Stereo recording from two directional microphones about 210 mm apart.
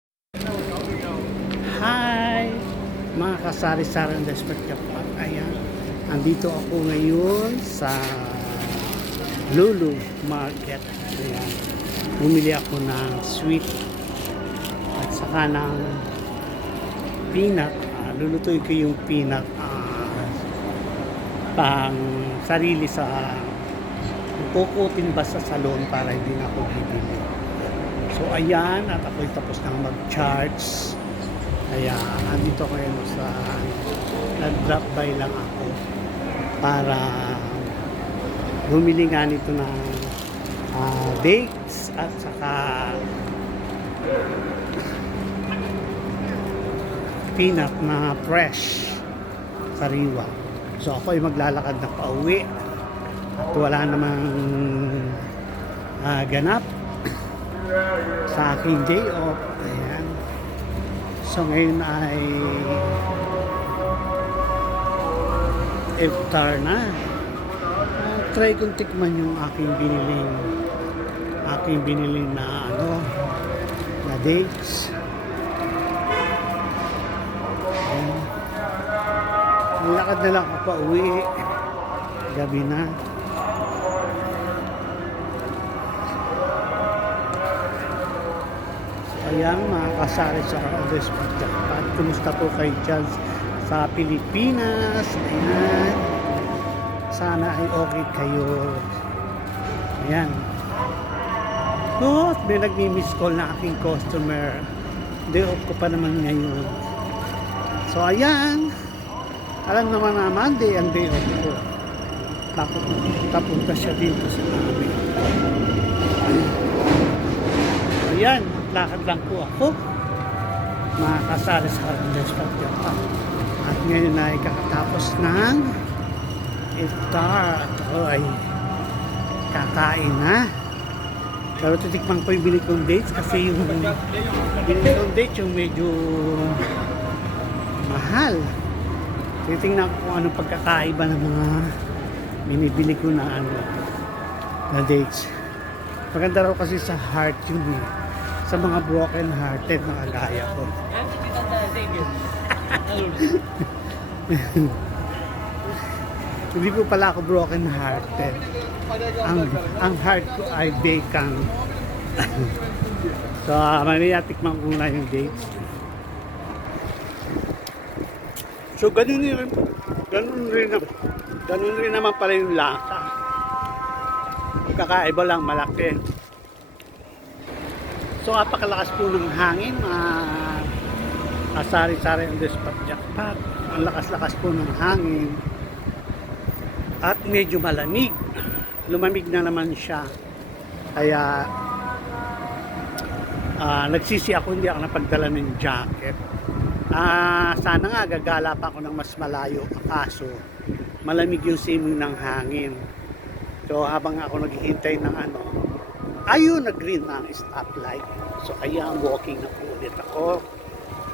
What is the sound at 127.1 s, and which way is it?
Speech, 20° left (ahead or behind).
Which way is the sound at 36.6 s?
15° left (ahead or behind).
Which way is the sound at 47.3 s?
10° left (ahead or behind).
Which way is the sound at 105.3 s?
15° left (ahead or behind).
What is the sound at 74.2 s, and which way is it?
A man's voice, 15° left (ahead or behind).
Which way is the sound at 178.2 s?
5° left (ahead or behind).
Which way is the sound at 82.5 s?
15° left (ahead or behind).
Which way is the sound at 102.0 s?
10° left (ahead or behind).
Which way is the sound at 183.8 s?
10° left (ahead or behind).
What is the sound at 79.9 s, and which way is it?
A man's voice, 20° left (ahead or behind).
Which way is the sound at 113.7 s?
10° left (ahead or behind).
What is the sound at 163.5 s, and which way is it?
Speech, 5° left (ahead or behind).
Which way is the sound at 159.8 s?
15° left (ahead or behind).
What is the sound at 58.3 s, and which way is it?
Speech, 20° left (ahead or behind).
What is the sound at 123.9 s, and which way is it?
Speech, 15° left (ahead or behind).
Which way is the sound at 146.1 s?
10° left (ahead or behind).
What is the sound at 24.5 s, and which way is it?
Speech, 15° left (ahead or behind).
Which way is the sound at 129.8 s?
15° left (ahead or behind).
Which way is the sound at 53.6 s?
10° left (ahead or behind).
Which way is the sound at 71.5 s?
10° left (ahead or behind).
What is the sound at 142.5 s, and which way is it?
Speech, 15° left (ahead or behind).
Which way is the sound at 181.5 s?
5° left (ahead or behind).